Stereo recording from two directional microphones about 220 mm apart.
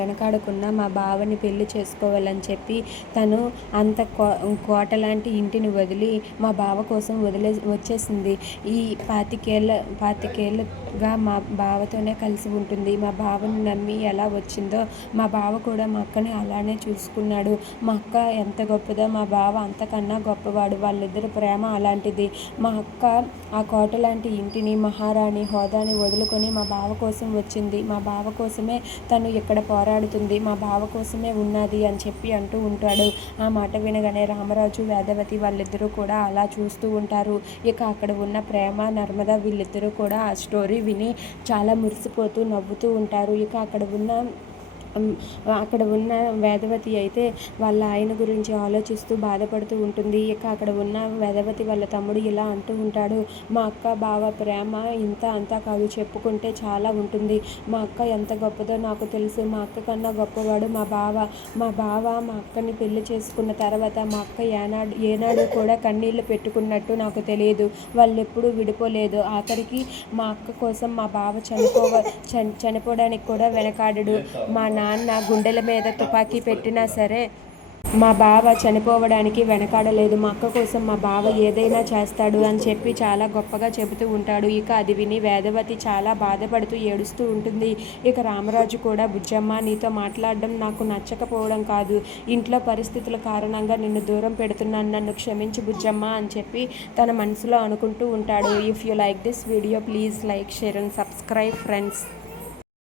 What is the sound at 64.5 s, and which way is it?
A woman's voice, 30° left (ahead or behind).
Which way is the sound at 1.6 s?
35° left (ahead or behind).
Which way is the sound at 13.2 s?
30° left (ahead or behind).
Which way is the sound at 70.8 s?
25° left (ahead or behind).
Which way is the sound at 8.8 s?
30° left (ahead or behind).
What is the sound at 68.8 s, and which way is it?
A woman's voice, 25° left (ahead or behind).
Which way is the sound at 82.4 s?
30° left (ahead or behind).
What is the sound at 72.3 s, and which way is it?
A woman's voice, 25° left (ahead or behind).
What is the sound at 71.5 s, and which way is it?
Speech, 15° left (ahead or behind).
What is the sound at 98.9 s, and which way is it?
A woman's voice, 35° left (ahead or behind).